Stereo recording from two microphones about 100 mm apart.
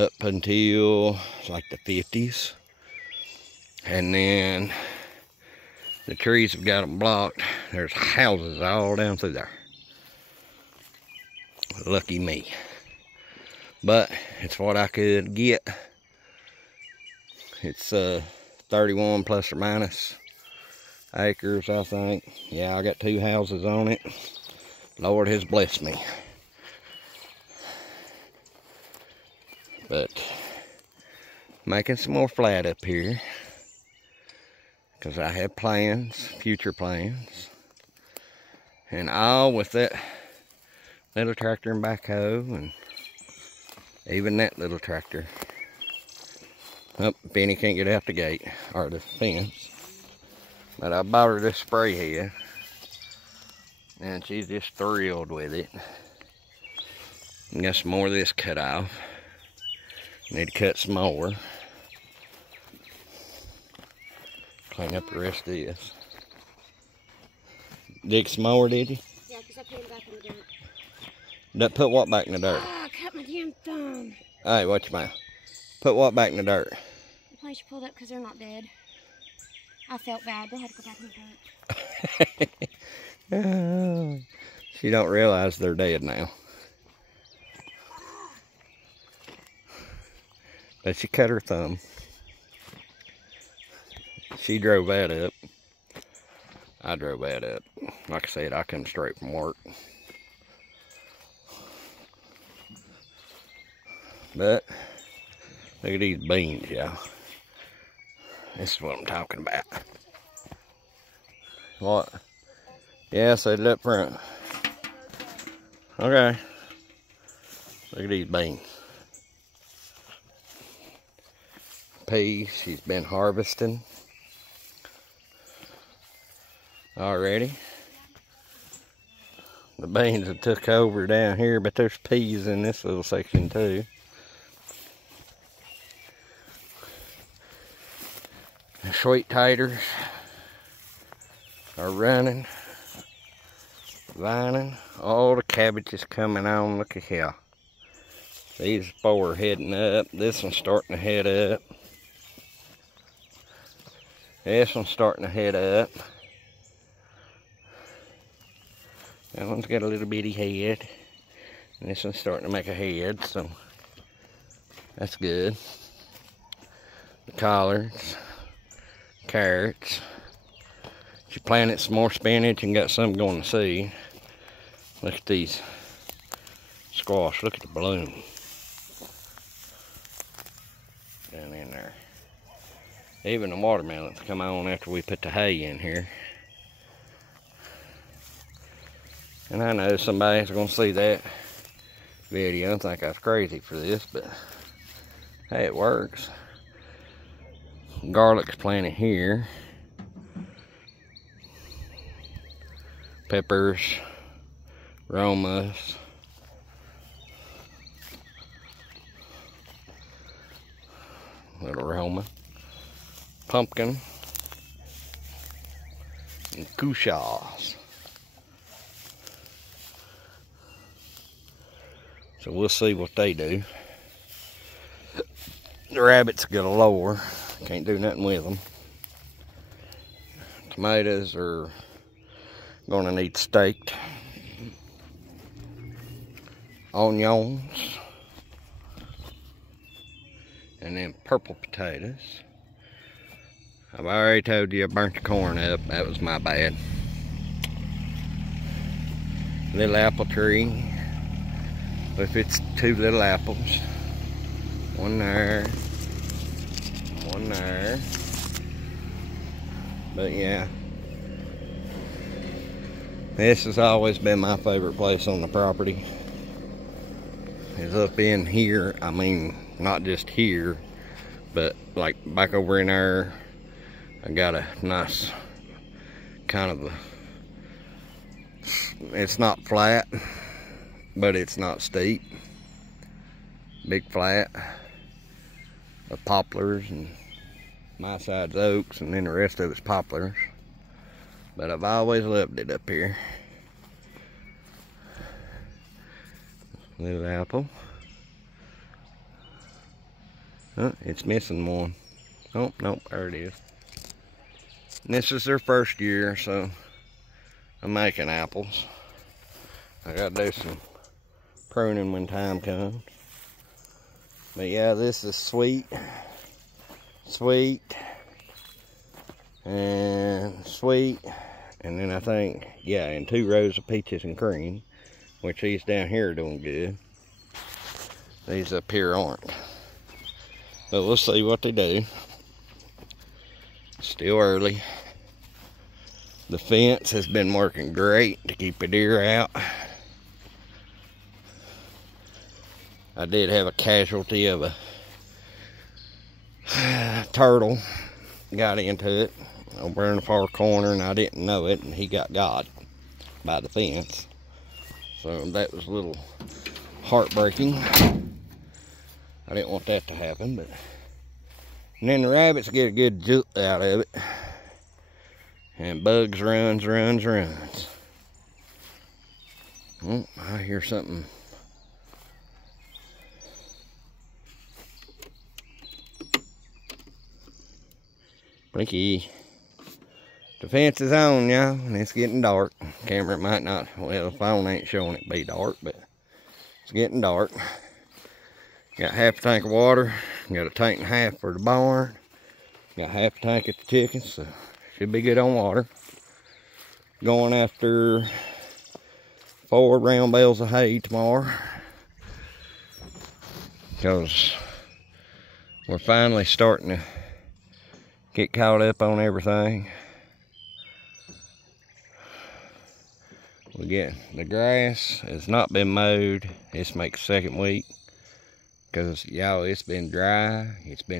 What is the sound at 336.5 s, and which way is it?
Speech, 65° right (ahead or behind).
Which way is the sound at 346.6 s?
20° right (ahead or behind).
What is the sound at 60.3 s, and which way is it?
Speech, 20° right (ahead or behind).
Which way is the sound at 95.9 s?
15° right (ahead or behind).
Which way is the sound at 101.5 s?
65° right (ahead or behind).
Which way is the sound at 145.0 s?
45° right (ahead or behind).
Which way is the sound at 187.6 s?
25° right (ahead or behind).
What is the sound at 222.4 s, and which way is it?
Speech, 10° left (ahead or behind).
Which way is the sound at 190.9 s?
45° right (ahead or behind).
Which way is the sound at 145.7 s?
10° right (ahead or behind).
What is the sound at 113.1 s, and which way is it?
Speech, 35° right (ahead or behind).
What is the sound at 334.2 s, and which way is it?
Speech, 35° right (ahead or behind).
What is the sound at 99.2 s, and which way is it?
Speech, 40° right (ahead or behind).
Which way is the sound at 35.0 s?
25° right (ahead or behind).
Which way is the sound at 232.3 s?
50° right (ahead or behind).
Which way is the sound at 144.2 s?
60° right (ahead or behind).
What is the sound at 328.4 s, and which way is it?
Speech, 20° right (ahead or behind).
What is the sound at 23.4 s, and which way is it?
Speech, 80° right.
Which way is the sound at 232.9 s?
30° right (ahead or behind).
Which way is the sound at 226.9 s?
55° right (ahead or behind).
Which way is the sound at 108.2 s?
40° right (ahead or behind).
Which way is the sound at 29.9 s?
70° right (ahead or behind).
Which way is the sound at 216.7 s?
25° right (ahead or behind).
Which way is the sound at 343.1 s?
45° right (ahead or behind).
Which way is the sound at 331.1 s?
90° right.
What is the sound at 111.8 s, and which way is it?
Speech, 30° left (ahead or behind).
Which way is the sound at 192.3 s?
25° right (ahead or behind).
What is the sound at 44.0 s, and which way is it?
Speech, 30° right (ahead or behind).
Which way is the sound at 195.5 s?
70° right (ahead or behind).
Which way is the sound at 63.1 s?
40° right (ahead or behind).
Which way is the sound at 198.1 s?
Centre (ahead or behind).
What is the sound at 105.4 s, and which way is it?
Speech, 20° right (ahead or behind).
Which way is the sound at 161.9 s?
10° right (ahead or behind).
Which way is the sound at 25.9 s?
40° right (ahead or behind).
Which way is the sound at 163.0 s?
25° right (ahead or behind).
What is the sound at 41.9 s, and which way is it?
Speech, 25° right (ahead or behind).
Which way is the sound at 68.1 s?
90° right.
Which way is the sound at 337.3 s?
30° right (ahead or behind).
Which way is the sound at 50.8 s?
30° right (ahead or behind).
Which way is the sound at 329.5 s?
45° right (ahead or behind).